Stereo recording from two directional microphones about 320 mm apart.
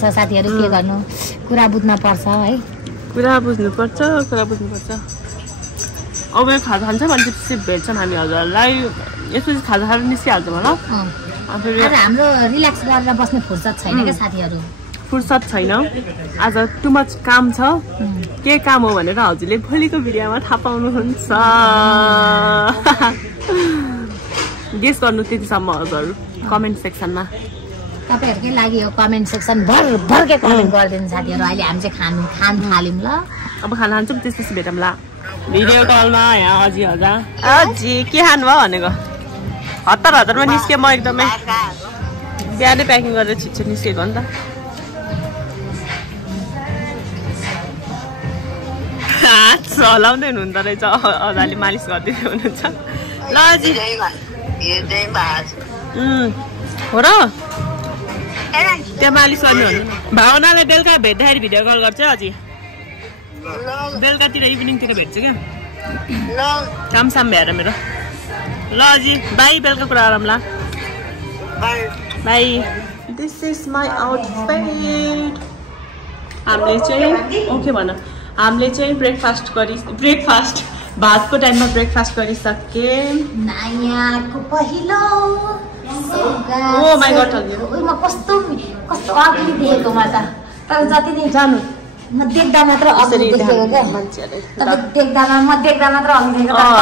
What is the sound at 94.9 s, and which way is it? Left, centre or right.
A woman's voice, centre.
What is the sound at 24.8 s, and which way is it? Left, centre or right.
Mantra, centre.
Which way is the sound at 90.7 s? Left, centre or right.
Centre.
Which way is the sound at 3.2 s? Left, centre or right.
Centre.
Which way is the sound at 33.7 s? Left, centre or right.
Centre.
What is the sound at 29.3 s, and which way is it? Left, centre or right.
Speech, left.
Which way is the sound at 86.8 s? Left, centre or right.
Centre.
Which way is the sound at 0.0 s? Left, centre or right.
Left.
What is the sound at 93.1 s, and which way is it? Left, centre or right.
A woman's voice, centre.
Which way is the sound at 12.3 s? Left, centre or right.
Right.